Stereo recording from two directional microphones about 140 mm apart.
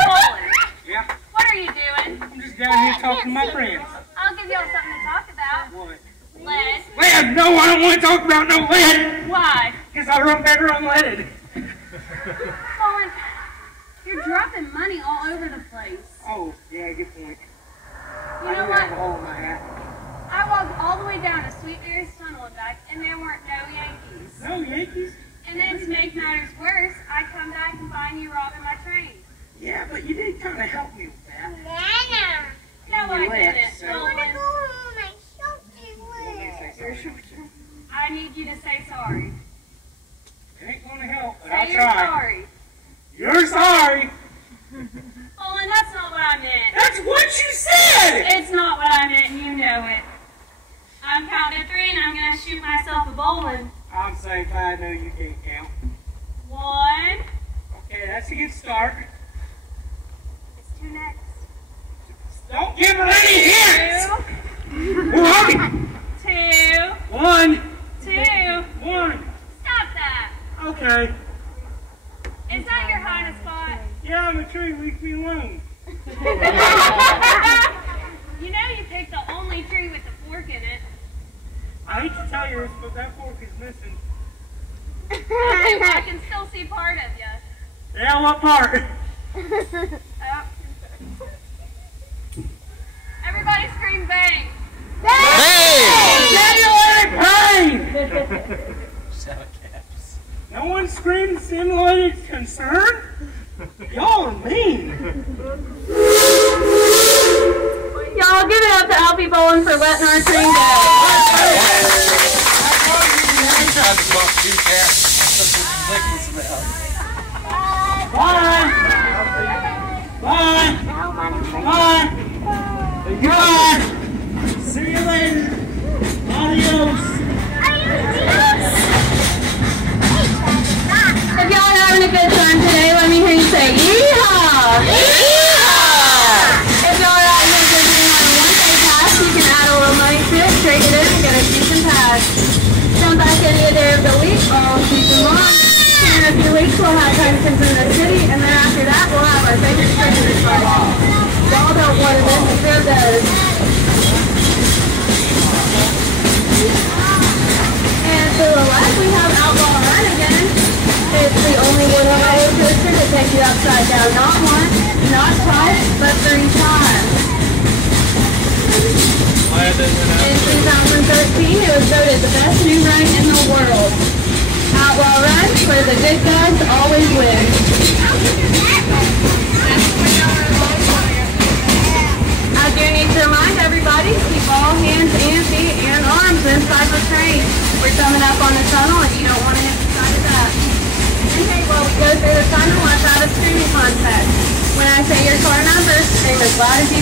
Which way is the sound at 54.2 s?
20° left (ahead or behind).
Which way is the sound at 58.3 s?
25° left (ahead or behind).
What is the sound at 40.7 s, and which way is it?
A woman's voice, 20° left (ahead or behind).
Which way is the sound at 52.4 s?
5° left (ahead or behind).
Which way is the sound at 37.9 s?
25° left (ahead or behind).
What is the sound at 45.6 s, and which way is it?
A woman's voice, 20° left (ahead or behind).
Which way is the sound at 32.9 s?
25° left (ahead or behind).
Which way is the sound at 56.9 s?
20° left (ahead or behind).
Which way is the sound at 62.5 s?
25° left (ahead or behind).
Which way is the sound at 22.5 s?
20° left (ahead or behind).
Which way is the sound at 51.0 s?
20° left (ahead or behind).